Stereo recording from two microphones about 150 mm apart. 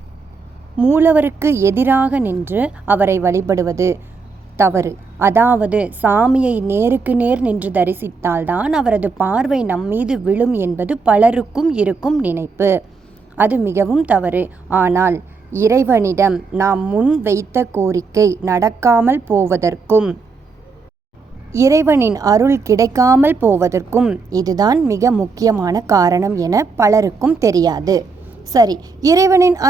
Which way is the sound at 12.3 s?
15° right (ahead or behind).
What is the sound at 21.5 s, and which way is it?
A woman's voice, 20° right (ahead or behind).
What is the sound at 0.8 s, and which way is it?
A woman's voice, 15° right (ahead or behind).